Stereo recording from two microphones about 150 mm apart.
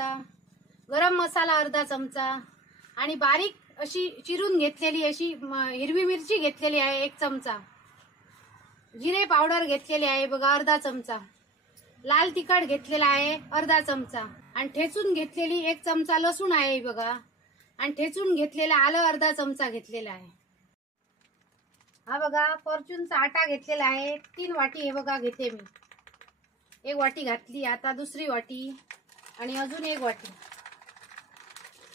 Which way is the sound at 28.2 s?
25° left (ahead or behind).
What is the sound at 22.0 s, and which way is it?
A woman's voice, 20° left (ahead or behind).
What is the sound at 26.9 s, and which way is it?
A woman's voice, 25° left (ahead or behind).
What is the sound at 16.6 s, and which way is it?
A woman's voice, 25° left (ahead or behind).